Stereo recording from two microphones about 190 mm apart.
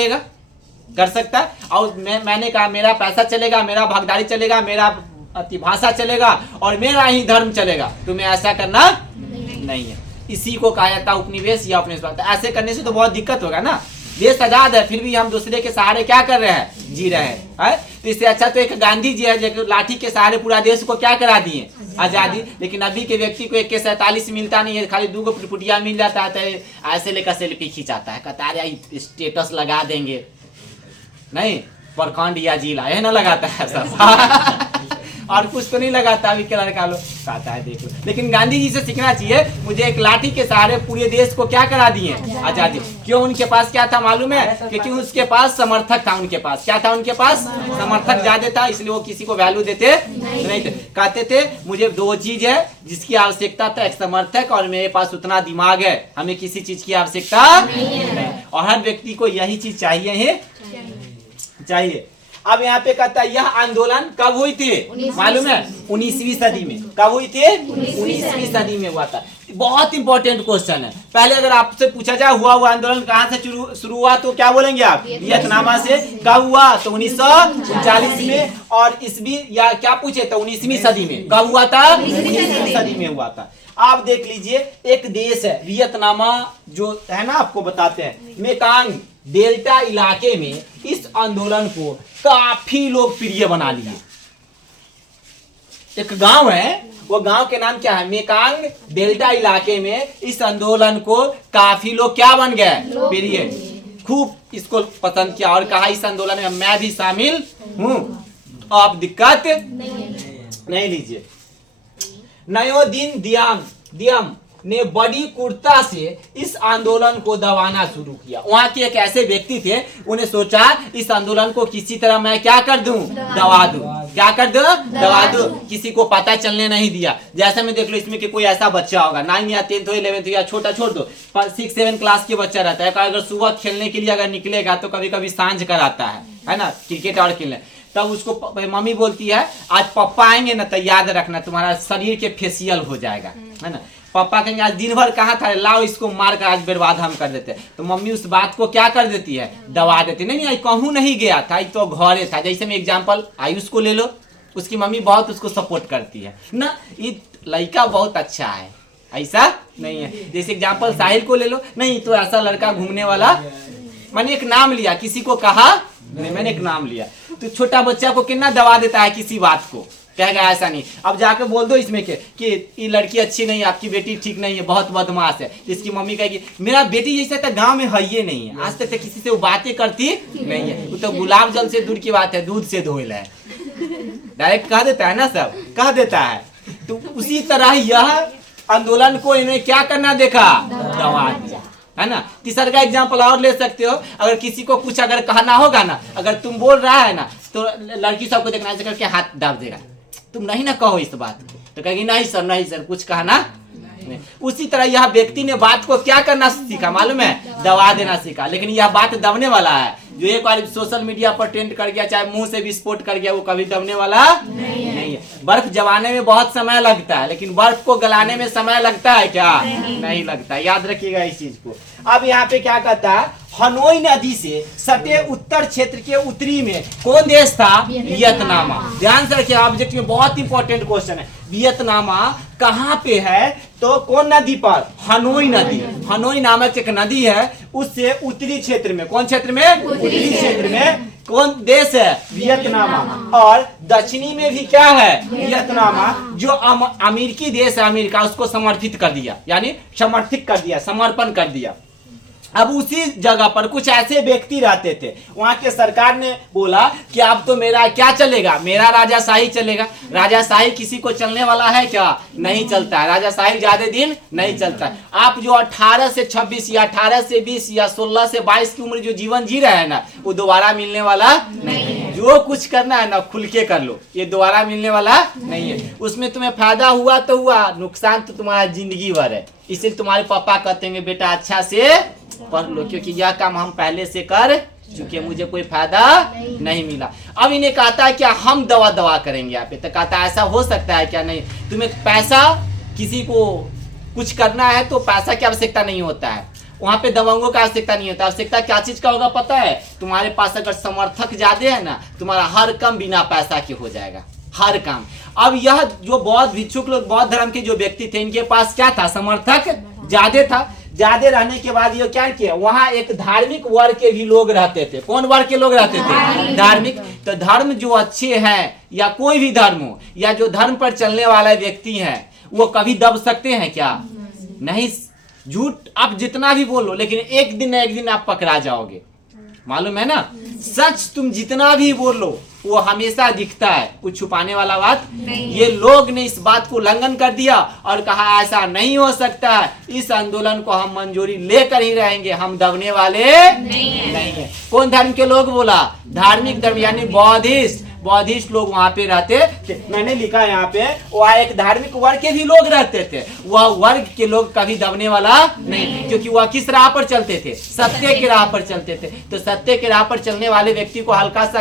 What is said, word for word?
कर सकता है। और मैं मैंने कहा मेरा पैसा चलेगा, मेरा भागीदारी चलेगा, मेरा भाषा चलेगा और मेरा ही धर्म चलेगा, तुम्हें ऐसा करना नहीं, नहीं है। इसी को कहा जाता है उपनिवेश या उपनिवेश। ऐसे करने से तो बहुत दिक्कत होगा ना। देश आजाद है फिर भी हम दूसरे के सहारे क्या कर रहे हैं, जी रहे हैं, है? तो इससे अच्छा तो एक गांधी जी है जो लाठी के सहारे पूरा देश को क्या करा दिए, आजादी। लेकिन अभी के व्यक्ति को एक के सैतालीस मिलता नहीं है, खाली दो गो पुटिया मिल जाता है, तो ऐसे लेकर सेल्फी खिंचाता है, कहता है स्टेटस लगा देंगे, नहीं प्रखंड या जिला है ना लगाता है सब और कुछ तो नहीं लगाता अभी के लड़का लोग, कहता है देख लो। लेकिन गांधी जी से सीखना चाहिए, मुझे एक लाठी के सहारे पूरे देश को क्या करा दिए, आजादी। क्यों? उनके पास क्या था मालूम है? क्योंकि उसके पास समर्थक था, उनके पास क्या था, उनके पास समर्थक ज्यादा था, इसलिए वो किसी को वैल्यू देते नहीं थे। कहते थे मुझे दो चीज है जिसकी आवश्यकता था, एक समर्थक और मेरे पास उतना दिमाग है, हमें किसी चीज की आवश्यकता नहीं। और हर व्यक्ति को यही चीज चाहिए है चाहिए। अब यहाँ पे कहता है यह आंदोलन कब हुई थी मालूम है? उन्नीसवीं सदी में। कब हुई थी? उन्नीसवीं सदी में हुआ था। बहुत इंपॉर्टेंट क्वेश्चन है। पहले अगर आपसे पूछा जाए हुआ हुआ आंदोलन कहाँ से शुरू हुआ तो क्या बोलेंगे आप? वियतनाम से। कब हुआ? तो उन्नीस सौ उनचालीस में। और ईस्वी या क्या पूछे तो उन्नीसवीं सदी में। कब हुआ था? उन्नीसवीं सदी में हुआ था। आप देख लीजिए एक देश है वियतनाम जो है ना, आपको बताते हैं मेकांग डेल्टा इलाके में इस आंदोलन को काफी लोकप्रिय बना लिए। एक गांव है, वो गांव के नाम क्या है? मेकांग डेल्टा इलाके में इस आंदोलन को काफी लोग क्या बन गए, प्रिय, खूब इसको पसंद किया और कहा इस आंदोलन में मैं भी शामिल हूं। आप दिक्कत नहीं, नहीं लीजिए। नयोदीन दियाम दियम ने बड़ी कुर्ता से इस आंदोलन को दबाना शुरू किया। वहां के एक ऐसे व्यक्ति थे, उन्हें सोचा इस आंदोलन को किसी तरह मैं क्या कर दूं, दबा दूं। क्या कर दूं? दबा दूं। किसी को पता चलने नहीं दिया। जैसे में देख लो इसमें कि कोई ऐसा बच्चा होगा नाइन या टेंथ हो इलेवेंथ या छोटा छोड़ दो सिक्स सेवन क्लास के बच्चा रहता है, अगर सुबह खेलने के लिए अगर निकलेगा तो कभी कभी सांझ कर आता है है ना, क्रिकेट और खेलने, तब उसको मम्मी बोलती है आज पापा आएंगे ना तो याद रखना तुम्हारा शरीर के फेशियल हो जाएगा, है ना। पापा कहेंगे आज दिन भर कहाँ था, लाओ इसको मार कर आज बर्बाद हम कर देते हैं। तो मम्मी उस बात को क्या कर देती है, दबा देती। नहीं नहीं कहूँ नहीं गया था, तो घरे था। जैसे मैं एग्जाम्पल आयुष को ले लो, उसकी मम्मी बहुत उसको सपोर्ट करती है ना, ये लड़का बहुत अच्छा है, ऐसा नहीं है। जैसे एग्जाम्पल साहिल को ले लो, नहीं तो ऐसा लड़का घूमने वाला, मैंने एक नाम लिया, किसी को कहा नहीं, मैंने एक नाम लिया। तो छोटा बच्चा को कितना दबा देता है किसी बात को, कहेगा ऐसा नहीं। अब जाके बोल दो इसमें के कि ये लड़की अच्छी नहीं है, आपकी बेटी ठीक नहीं है, बहुत बदमाश है, इसकी मम्मी कहेगी मेरा बेटी जैसा तो गांव में है ये नहीं है, आज तक तो किसी से वो बातें करती नहीं है, वो तो गुलाब जल से दूर की बात है, दूध से धोइल है, डायरेक्ट कह देता है ना, सब कह देता है। तो उसी तरह यह आंदोलन को इन्हें क्या करना देखा, दबा दिया, है ना। तीसरा का एग्जांपल और ले सकते हो, अगर किसी को कुछ अगर कहना होगा ना, अगर तुम बोल रहा है ना तो लड़की सबको देखना ऐसे करके हाथ दाब देगा, तुम नहीं ना कहो इस बात को। तो कहेगी नहीं सर नहीं सर कुछ कहना नहीं। उसी तरह यह व्यक्ति ने बात को क्या करना सीखा मालूम है, दबा देना सीखा। लेकिन यह बात दबने वाला है। जो एक बार सोशल मीडिया पर ट्रेंड कर गया, चाहे मुंह से विस्फोट कर गया, वो कभी दबने वाला नहीं है, नहीं है। बर्फ जमाने में बहुत समय लगता है, लेकिन बर्फ को गलाने में समय लगता है क्या? नहीं, नहीं लगता। याद रखिएगा इस चीज को। अब यहाँ पे क्या कहता है, हनोई नदी से सटे उत्तर क्षेत्र के उत्तरी में कौन देश था? वियतनाम। ध्यान से रखिए, ऑब्जेक्ट में बहुत इंपॉर्टेंट क्वेश्चन है। वियतनाम कहाँ पे है? तो कौन नदी पर? हनोई नदी। हनोई नामक एक नदी है, उससे उत्तरी क्षेत्र में, कौन क्षेत्र में? उत्तरी क्षेत्र में कौन देश है? वियतनाम। और दक्षिणी में भी क्या है? वियतनाम। जो अमेरिकी देश है अमेरिका, उसको समर्पित कर दिया, यानी समर्थित कर दिया, समर्पण कर दिया। अब उसी जगह पर कुछ ऐसे व्यक्ति रहते थे, वहां के सरकार ने बोला कि अब तो मेरा क्या चलेगा, मेरा राजाशाही चलेगा। राजाशाही किसी को चलने वाला है क्या? नहीं चलता है। राजाशाही ज्यादा दिन नहीं चलता है। आप जो अठारह से छब्बीस या अठारह से बीस या सोलह से बाईस की उम्र जो जीवन जी रहे हैं ना, वो दोबारा मिलने वाला नहीं है। जो कुछ करना है ना खुल के कर लो, ये दोबारा मिलने वाला नहीं है। उसमें तुम्हें फायदा हुआ तो हुआ, नुकसान तो तुम्हारा जिंदगी भर है। इसलिए तुम्हारे पापा कहते हैं बेटा अच्छा से पढ़ लो, क्योंकि यह काम हम पहले से कर चुके, मुझे कोई फायदा नहीं, नहीं मिला। अब इन्हें कहता है क्या हम दवा दवा करेंगे यहाँ पे? तो कहता है ऐसा हो सकता है क्या? नहीं। तुम्हें पैसा, किसी को कुछ करना है तो पैसा की आवश्यकता नहीं होता है, वहां पे दबंगों का आवश्यकता नहीं होता। आवश्यकता क्या चीज का होगा पता है? तुम्हारे पास अगर समर्थक ज्यादा है ना, तुम्हारा हर काम बिना पैसा के हो जाएगा, हर काम। अब यह जो बौद्ध भिक्षुक लोग, बौद्ध धर्म के जो व्यक्ति थे, इनके पास क्या था? समर्थक ज्यादा था। ज्यादा रहने के बाद ये क्या किया, वहां एक धार्मिक वर्ग के भी लोग रहते थे। कौन वर्ग के लोग रहते थे? धार्मिक। तो धर्म जो अच्छे हैं, या कोई भी धर्म हो, या जो धर्म पर चलने वाला व्यक्ति है, वो कभी दब सकते हैं क्या? नहीं। झूठ आप जितना भी बोलो, लेकिन एक दिन न एक दिन आप पकड़ा जाओगे, मालूम है ना। सच तुम जितना भी बोलो वो हमेशा दिखता है, कुछ छुपाने वाला बात नहीं। ये लोग ने इस बात को उल्लंघन कर दिया और कहा ऐसा नहीं हो सकता है, इस आंदोलन को हम मंजूरी लेकर ही रहेंगे, हम दबने वाले नहीं है, नहीं है। कौन धर्म के लोग? बोला धार्मिक धर्म, यानी बौद्धिस्ट। बौद्धिस्ट लोग वहां पे रहते थे। मैंने लिखा यहाँ पे, वह एक धार्मिक वर्ग के भी लोग रहते थे। वह वर्ग के लोग कभी दबने वाला नहीं, क्योंकि वह किस राह पर चलते थे? सत्य के राह पर चलते थे। तो सत्य के राह पर चलने वाले व्यक्ति को हल्का सा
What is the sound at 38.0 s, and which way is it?
Speech, 10° left (ahead or behind).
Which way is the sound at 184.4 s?
Centre (ahead or behind).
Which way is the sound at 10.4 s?
10° left (ahead or behind).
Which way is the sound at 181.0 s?
Centre (ahead or behind).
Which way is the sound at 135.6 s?
5° left (ahead or behind).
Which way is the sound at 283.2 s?
5° right (ahead or behind).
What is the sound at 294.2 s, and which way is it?
Speech, centre (ahead or behind).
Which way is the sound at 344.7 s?
5° left (ahead or behind).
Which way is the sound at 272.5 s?
5° right (ahead or behind).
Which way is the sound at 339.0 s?
5° left (ahead or behind).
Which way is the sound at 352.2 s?
10° left (ahead or behind).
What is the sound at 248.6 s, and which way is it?
Speech, centre (ahead or behind).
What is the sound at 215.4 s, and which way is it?
Speech, 10° left (ahead or behind).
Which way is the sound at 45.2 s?
5° left (ahead or behind).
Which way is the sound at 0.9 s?
Centre (ahead or behind).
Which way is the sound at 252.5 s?
5° left (ahead or behind).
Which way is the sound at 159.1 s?
Centre (ahead or behind).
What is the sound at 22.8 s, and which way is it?
A woman's voice, 10° left (ahead or behind).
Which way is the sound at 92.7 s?
Centre (ahead or behind).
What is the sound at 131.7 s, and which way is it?
Speech, 10° left (ahead or behind).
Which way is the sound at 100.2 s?
10° left (ahead or behind).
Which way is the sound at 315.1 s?
5° left (ahead or behind).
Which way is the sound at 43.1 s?
5° left (ahead or behind).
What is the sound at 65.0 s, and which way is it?
A woman's voice, 25° left (ahead or behind).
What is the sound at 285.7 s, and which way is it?
Speech, 5° right (ahead or behind).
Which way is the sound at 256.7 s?
10° left (ahead or behind).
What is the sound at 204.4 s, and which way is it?
Speech, 5° left (ahead or behind).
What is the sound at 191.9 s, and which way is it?
Speech, 5° left (ahead or behind).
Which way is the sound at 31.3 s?
10° left (ahead or behind).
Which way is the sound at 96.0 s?
10° left (ahead or behind).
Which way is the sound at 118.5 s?
5° left (ahead or behind).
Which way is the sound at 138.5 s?
5° left (ahead or behind).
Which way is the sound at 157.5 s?
Centre (ahead or behind).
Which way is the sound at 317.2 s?
Centre (ahead or behind).